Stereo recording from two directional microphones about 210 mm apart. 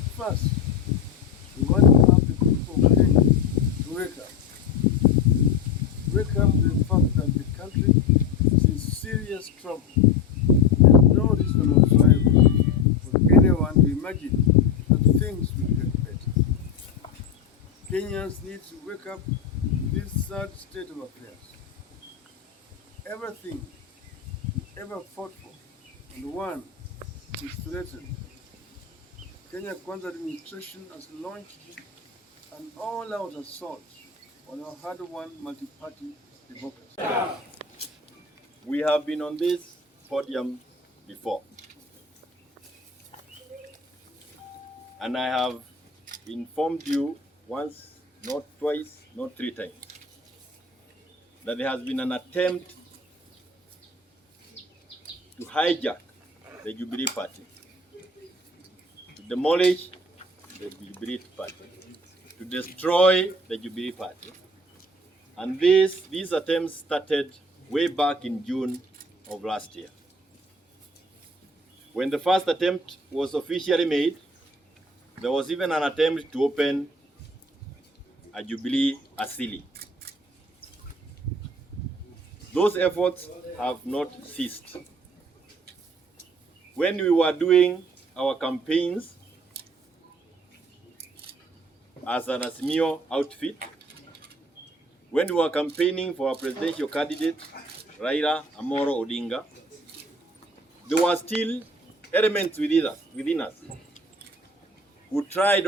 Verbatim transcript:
First, I'm going to have the people of Kenya to wake up. Wake up to the fact that the country is in serious trouble. There's no reason whatsoever for anyone to imagine that things will get better. Kenyans need to wake up to this sad state of affairs. Everything ever fought for and won is threatened. Kenya Kwanza administration has launched an all-out assault on our hard-won multi-party democracy. We have been on this podium before, and I have informed you once, not twice, not three times, that there has been an attempt to hijack the Jubilee Party, to demolish the Jubilee Party, to destroy the Jubilee Party. And this, these attempts started way back in June of last year. When the first attempt was officially made, there was even an attempt to open a Jubilee Asili. Those efforts have not ceased. When we were doing our campaigns as an Azimio outfit, when we were campaigning for our presidential candidate, Raila Amolo Odinga, there were still elements within us, within us who tried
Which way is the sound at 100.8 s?
10° left (ahead or behind).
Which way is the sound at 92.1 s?
5° left (ahead or behind).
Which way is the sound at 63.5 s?
Centre (ahead or behind).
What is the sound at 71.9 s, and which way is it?
Speech, centre (ahead or behind).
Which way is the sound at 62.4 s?
5° left (ahead or behind).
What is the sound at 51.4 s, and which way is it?
A man's voice, 5° left (ahead or behind).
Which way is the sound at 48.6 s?
5° left (ahead or behind).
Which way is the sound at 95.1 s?
5° left (ahead or behind).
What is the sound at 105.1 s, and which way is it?
Speech, 10° left (ahead or behind).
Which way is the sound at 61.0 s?
5° left (ahead or behind).